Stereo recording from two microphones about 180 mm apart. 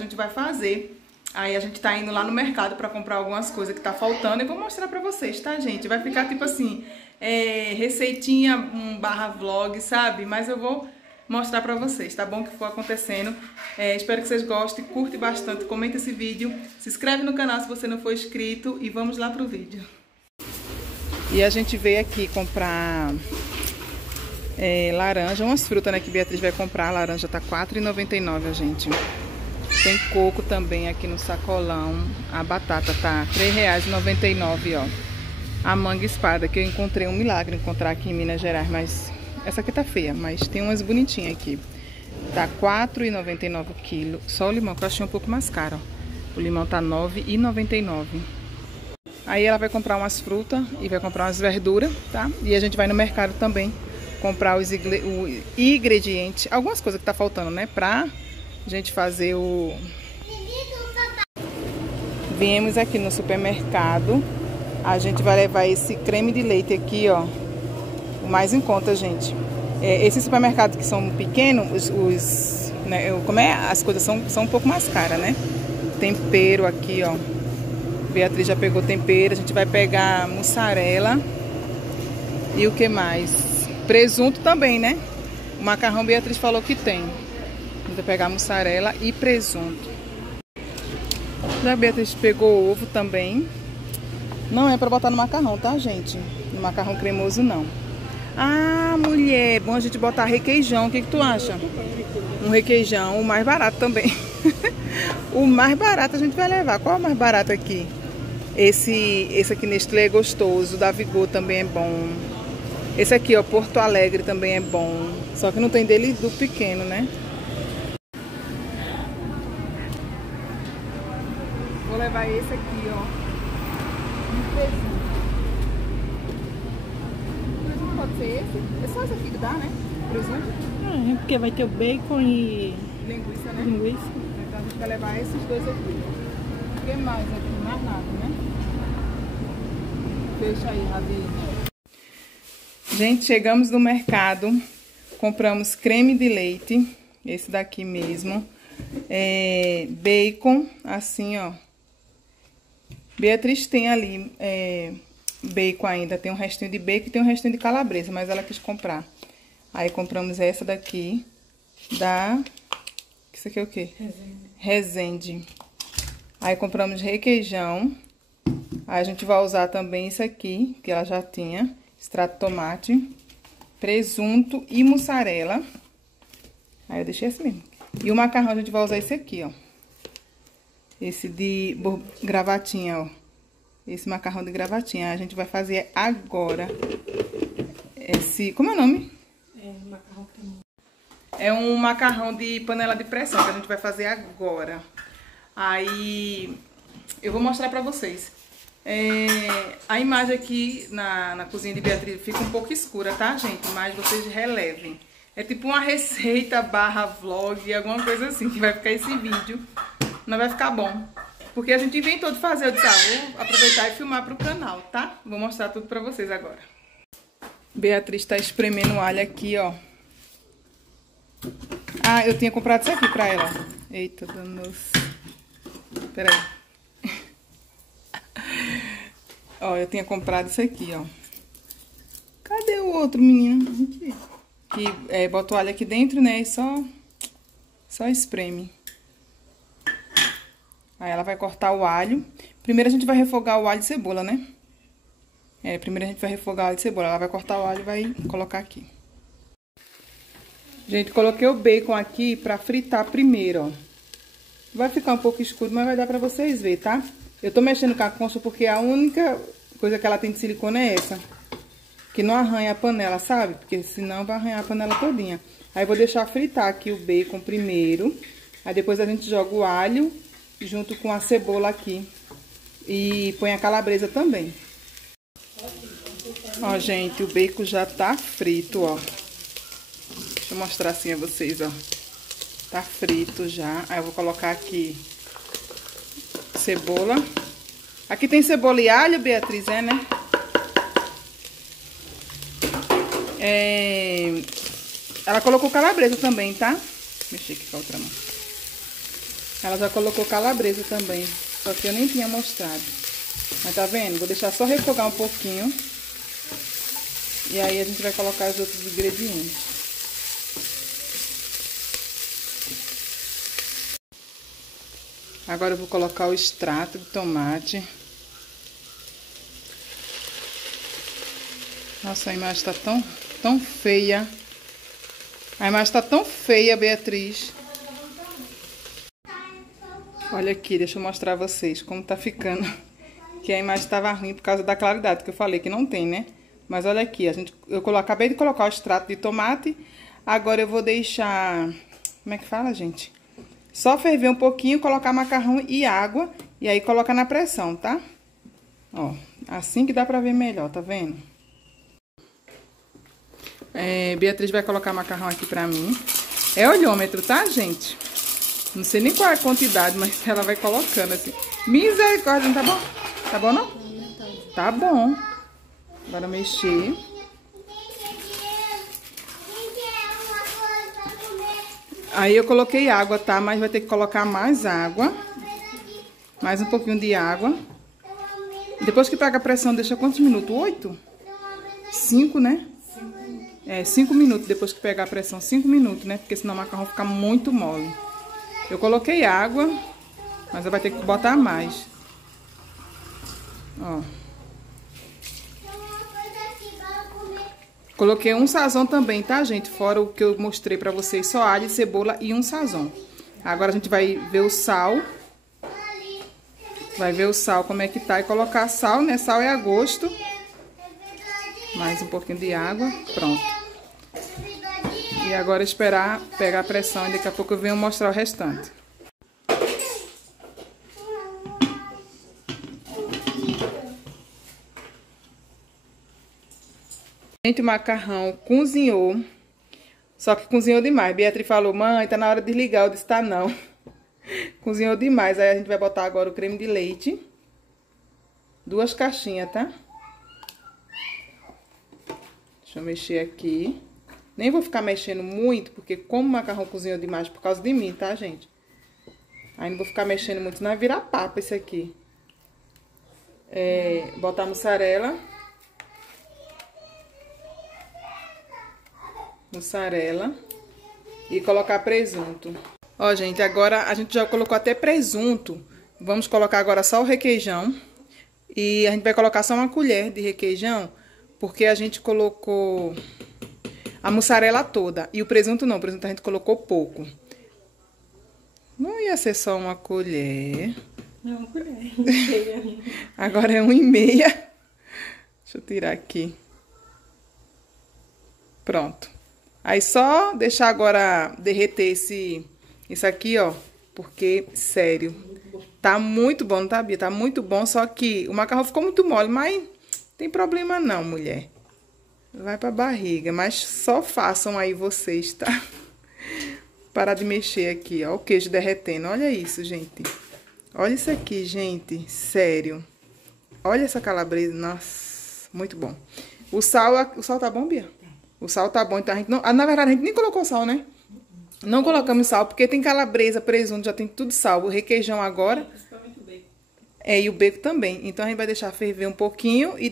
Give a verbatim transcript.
A gente vai fazer. Aí a gente tá indo lá no mercado pra comprar algumas coisas que tá faltando. E vou mostrar pra vocês, tá, gente? Vai ficar tipo assim, é, receitinha um barra vlog, sabe? Mas eu vou mostrar pra vocês, tá bom? O que for acontecendo. É, espero que vocês gostem, curte bastante, comenta esse vídeo. Se inscreve no canal se você não for inscrito. E vamos lá pro vídeo. E a gente veio aqui comprar é, laranja, umas frutas, né? Que Beatriz vai comprar. A laranja tá quatro reais e noventa e nove centavos, gente. Tem coco também aqui no sacolão. A batata tá três reais e noventa e nove centavos, ó. A manga espada, que eu encontrei um milagre encontrar aqui em Minas Gerais, mas essa aqui tá feia, mas tem umas bonitinhas aqui. Tá quatro reais e noventa e nove centavos o quilo. Só o limão que eu achei um pouco mais caro, ó. O limão tá nove reais e noventa e nove centavos. Aí ela vai comprar umas frutas e vai comprar umas verduras, tá? E a gente vai no mercado também comprar os ingredientes, algumas coisas que tá faltando, né? Pra gente fazer o... Viemos aqui no supermercado. A gente vai levar esse creme de leite aqui, ó. O mais em conta, gente. É, esses supermercados que são pequenos, os, os né, como é? As coisas são, são um pouco mais caras, né? Tempero aqui, ó. Beatriz já pegou tempero. A gente vai pegar mussarela. E o que mais? Presunto também, né? O macarrão Beatriz falou que tem. A gente vai pegar mussarela e presunto. A Beatriz pegou ovo também. Não é pra botar no macarrão, tá, gente? No macarrão cremoso, não. Ah, mulher, é bom a gente botar requeijão. O que que tu acha? Um requeijão, o mais barato também. O mais barato a gente vai levar. Qual é o mais barato aqui? Esse, esse aqui Nestlé é gostoso. Da Vigor também é bom. Esse aqui, ó, Porto Alegre também é bom. Só que não tem dele do pequeno, né? Vou levar esse aqui, ó. Um presunto. O presunto pode ser esse? É só esse aqui que dá, né? Presunto? É, porque vai ter o bacon e... linguiça, né? Linguiça. Então a gente vai levar esses dois aqui. O que mais aqui? Mais nada, né? Fecha aí, Rabi. Gente, chegamos no mercado. Compramos creme de leite. Esse daqui mesmo. É, bacon, assim, ó. Beatriz tem ali é, bacon ainda. Tem um restinho de bacon e tem um restinho de calabresa, mas ela quis comprar. Aí compramos essa daqui. Da... Isso aqui é o quê? Resende. Resende. Aí compramos requeijão. Aí a gente vai usar também isso aqui, que ela já tinha. Extrato de tomate. Presunto e mussarela. Aí eu deixei esse mesmo. E o macarrão a gente vai usar esse aqui, ó. Esse de gravatinha, ó. Esse macarrão de gravatinha. A gente vai fazer agora. Esse... Como é o nome? É, macarrão cremoso. É um macarrão de panela de pressão que a gente vai fazer agora. Aí... Eu vou mostrar pra vocês. É, a imagem aqui na, na cozinha de Beatriz fica um pouco escura, tá, gente? Mas vocês relevem. É tipo uma receita barra vlog, alguma coisa assim, que vai ficar esse vídeo. Não vai ficar bom. Porque a gente inventou de fazer. Eu disse, ah, vou aproveitar e filmar pro canal, tá? Vou mostrar tudo pra vocês agora. Beatriz tá espremendo alho aqui, ó. Ah, eu tinha comprado isso aqui pra ela. Eita, danos. Pera aí. Ó, eu tinha comprado isso aqui, ó. Cadê o outro, menino? Que é, bota o alho aqui dentro, né? E só, só espreme. Aí ela vai cortar o alho. Primeiro a gente vai refogar o alho e cebola, né? É, primeiro a gente vai refogar o alho e cebola. Ela vai cortar o alho e vai colocar aqui. Gente, coloquei o bacon aqui pra fritar primeiro, ó. Vai ficar um pouco escuro, mas vai dar pra vocês verem, tá? Eu tô mexendo com a concha porque a única coisa que ela tem de silicone é essa. Que não arranha a panela, sabe? Porque senão vai arranhar a panela todinha. Aí eu vou deixar fritar aqui o bacon primeiro. Aí depois a gente joga o alho junto com a cebola aqui. E põe a calabresa também. Ó, gente, o bacon já tá frito, ó. Deixa eu mostrar assim a vocês, ó. Tá frito já. Aí eu vou colocar aqui cebola. Aqui tem cebola e alho, Beatriz, é, né? É... Ela colocou calabresa também, tá? Mexer aqui com a outra mão. Ela já colocou calabresa também. Só que eu nem tinha mostrado. Mas tá vendo? Vou deixar só refogar um pouquinho. E aí a gente vai colocar os outros ingredientes. Agora eu vou colocar o extrato de tomate. Nossa, a imagem tá tão, tão feia. A imagem tá tão feia, Beatriz. Olha aqui, deixa eu mostrar a vocês como tá ficando. Que a imagem tava ruim por causa da claridade, que eu falei que não tem, né? Mas olha aqui, a gente, eu colo, acabei de colocar o extrato de tomate. Agora eu vou deixar... Como é que fala, gente? Só ferver um pouquinho, colocar macarrão e água. E aí coloca na pressão, tá? Ó, assim que dá pra ver melhor, tá vendo? É, Beatriz vai colocar macarrão aqui pra mim. É olhômetro, tá, gente? Não sei nem qual é a quantidade, mas ela vai colocando assim. Misericórdia, não tá bom? Tá bom, não? Tá bom. Agora mexer. Aí eu coloquei água, tá? Mas vai ter que colocar mais água. Mais um pouquinho de água. Depois que pega a pressão, deixa quantos minutos? Oito? Cinco, né? É, cinco minutos depois que pegar a pressão. Cinco minutos, né? Porque senão o macarrão fica muito mole. Eu coloquei água, mas vai ter que botar mais. Ó. Coloquei um sazão também, tá, gente? Fora o que eu mostrei pra vocês, só alho, cebola e um sazão. Agora a gente vai ver o sal. Vai ver o sal, como é que tá. E colocar sal, né? Sal é a gosto. Mais um pouquinho de água. Pronto. E agora esperar pegar a pressão e daqui a pouco eu venho mostrar o restante. Gente, o macarrão cozinhou. Só que cozinhou demais. Beatriz falou, mãe, tá na hora de desligar. Eu disse, tá não. Cozinhou demais. Aí a gente vai botar agora o creme de leite. Duas caixinhas, tá? Deixa eu mexer aqui. Nem vou ficar mexendo muito, porque como o macarrão cozinhou demais por causa de mim, tá, gente? Aí não vou ficar mexendo muito, senão vai virar papa esse aqui. É, botar mussarela. Mussarela. E colocar presunto. Ó, gente, agora a gente já colocou até presunto. Vamos colocar agora só o requeijão. E a gente vai colocar só uma colher de requeijão, porque a gente colocou a mussarela toda. E o presunto não, o presunto a gente colocou pouco. Não ia ser só uma colher. Não, uma colher. Agora é uma e meia. Deixa eu tirar aqui. Pronto. Aí só deixar agora derreter esse, isso aqui, ó. Porque, sério, tá muito bom, não tá, Bia? Tá muito bom, só que o macarrão ficou muito mole, mas tem problema não, mulher. Vai pra barriga, mas só façam aí vocês, tá? Parar de mexer aqui, ó, o queijo derretendo. Olha isso, gente. Olha isso aqui, gente, sério. Olha essa calabresa, nossa, muito bom. O sal, o sal tá bom, Bia? O sal tá bom, então a gente não... Ah, na verdade, a gente nem colocou sal, né? Não colocamos sal, porque tem calabresa, presunto, já tem tudo sal. O requeijão agora... É, e o bacon também. Então, a gente vai deixar ferver um pouquinho e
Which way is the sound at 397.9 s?
Centre (ahead or behind).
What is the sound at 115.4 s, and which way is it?
Speech, 25° left (ahead or behind).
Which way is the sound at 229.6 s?
5° left (ahead or behind).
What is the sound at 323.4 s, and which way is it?
Speech, centre (ahead or behind).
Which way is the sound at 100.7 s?
Centre (ahead or behind).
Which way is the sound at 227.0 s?
5° right (ahead or behind).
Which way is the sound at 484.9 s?
10° left (ahead or behind).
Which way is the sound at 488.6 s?
5° left (ahead or behind).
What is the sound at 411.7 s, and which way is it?
Speech, 5° right (ahead or behind).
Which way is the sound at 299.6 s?
Centre (ahead or behind).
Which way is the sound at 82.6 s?
15° left (ahead or behind).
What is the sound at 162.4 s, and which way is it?
Computer keyboard, 25° left (ahead or behind).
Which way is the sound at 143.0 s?
10° left (ahead or behind).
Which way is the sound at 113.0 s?
10° left (ahead or behind).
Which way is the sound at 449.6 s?
5° right (ahead or behind).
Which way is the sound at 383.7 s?
5° left (ahead or behind).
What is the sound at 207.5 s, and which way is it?
Speech, 5° left (ahead or behind).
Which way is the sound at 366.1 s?
25° left (ahead or behind).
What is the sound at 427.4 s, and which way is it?
Speech, centre (ahead or behind).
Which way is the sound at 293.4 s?
5° left (ahead or behind).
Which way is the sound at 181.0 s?
10° left (ahead or behind).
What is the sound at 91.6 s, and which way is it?
Speech, 15° left (ahead or behind).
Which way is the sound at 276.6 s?
Centre (ahead or behind).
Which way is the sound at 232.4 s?
15° left (ahead or behind).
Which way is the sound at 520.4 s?
10° right (ahead or behind).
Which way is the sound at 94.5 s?
20° left (ahead or behind).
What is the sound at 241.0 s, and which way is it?
Speech, 5° left (ahead or behind).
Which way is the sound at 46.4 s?
Centre (ahead or behind).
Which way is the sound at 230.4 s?
5° left (ahead or behind).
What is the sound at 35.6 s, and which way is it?
Speech, 10° left (ahead or behind).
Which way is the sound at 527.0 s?
5° left (ahead or behind).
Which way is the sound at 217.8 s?
5° right (ahead or behind).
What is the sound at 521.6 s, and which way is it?
A woman's voice, 5° left (ahead or behind).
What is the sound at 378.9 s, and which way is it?
A woman's voice, centre (ahead or behind).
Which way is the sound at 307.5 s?
Centre (ahead or behind).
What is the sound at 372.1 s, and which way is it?
Speech, centre (ahead or behind).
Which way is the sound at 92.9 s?
5° left (ahead or behind).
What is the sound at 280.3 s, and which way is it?
Speech, 5° right (ahead or behind).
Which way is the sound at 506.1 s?
5° left (ahead or behind).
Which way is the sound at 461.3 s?
5° right (ahead or behind).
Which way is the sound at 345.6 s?
Centre (ahead or behind).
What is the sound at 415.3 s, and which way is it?
Speech, 5° right (ahead or behind).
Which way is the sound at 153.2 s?
5° left (ahead or behind).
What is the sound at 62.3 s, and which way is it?
Speech, 5° left (ahead or behind).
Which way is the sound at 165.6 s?
10° left (ahead or behind).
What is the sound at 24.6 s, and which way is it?
Speech, 5° left (ahead or behind).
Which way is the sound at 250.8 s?
10° right (ahead or behind).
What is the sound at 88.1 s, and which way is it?
Speech, 15° left (ahead or behind).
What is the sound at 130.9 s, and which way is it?
Speech, 35° left (ahead or behind).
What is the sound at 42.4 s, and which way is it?
A woman's voice, 5° left (ahead or behind).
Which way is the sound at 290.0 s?
10° left (ahead or behind).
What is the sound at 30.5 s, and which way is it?
Speech, 5° left (ahead or behind).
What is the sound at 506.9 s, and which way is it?
A woman's voice, centre (ahead or behind).